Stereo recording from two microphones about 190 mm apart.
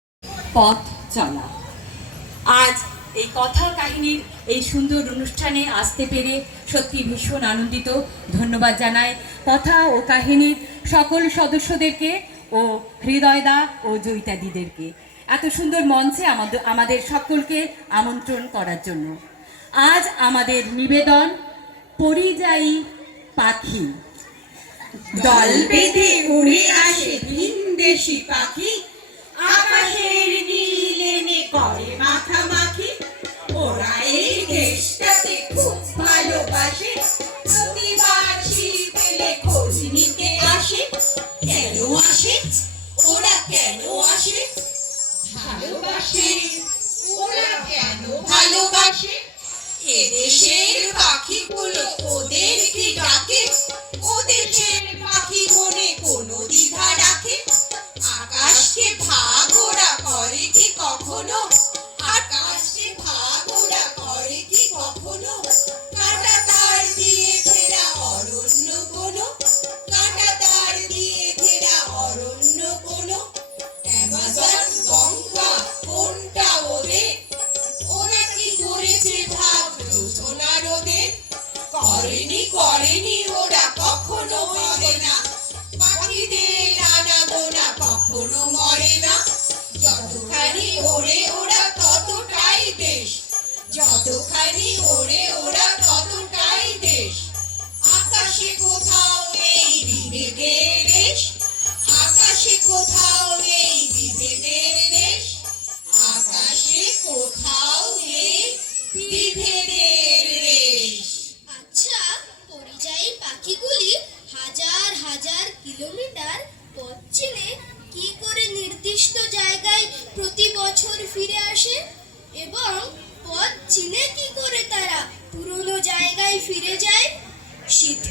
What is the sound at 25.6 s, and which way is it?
Speech, 55° right (ahead or behind).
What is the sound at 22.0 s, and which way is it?
Speech, 60° right (ahead or behind).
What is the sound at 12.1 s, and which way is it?
A woman's voice, 45° right (ahead or behind).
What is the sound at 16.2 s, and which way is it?
A woman's voice, 60° right (ahead or behind).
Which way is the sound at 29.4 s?
70° right (ahead or behind).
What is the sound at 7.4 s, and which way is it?
A woman's voice, 70° right (ahead or behind).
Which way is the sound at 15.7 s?
35° right (ahead or behind).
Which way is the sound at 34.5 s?
55° right (ahead or behind).